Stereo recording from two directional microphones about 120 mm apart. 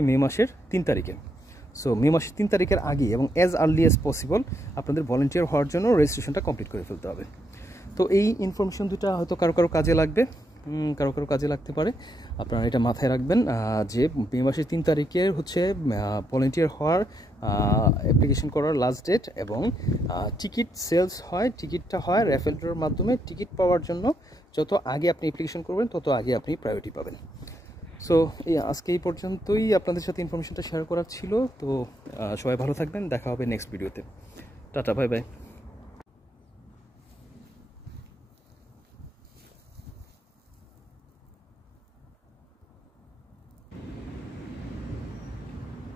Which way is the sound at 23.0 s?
30° left (ahead or behind).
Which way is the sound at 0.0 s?
25° left (ahead or behind).